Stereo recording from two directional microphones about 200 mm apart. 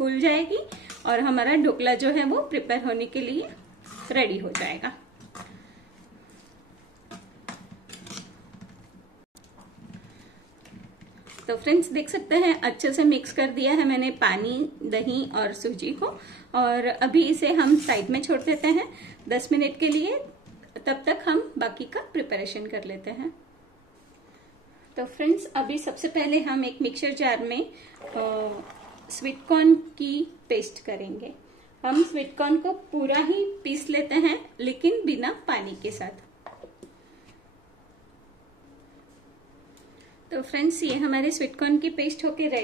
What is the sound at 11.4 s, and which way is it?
A woman's voice, 60° right (ahead or behind).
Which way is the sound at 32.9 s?
55° right (ahead or behind).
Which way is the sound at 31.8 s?
30° right (ahead or behind).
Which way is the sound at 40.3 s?
60° right (ahead or behind).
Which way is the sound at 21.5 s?
55° right (ahead or behind).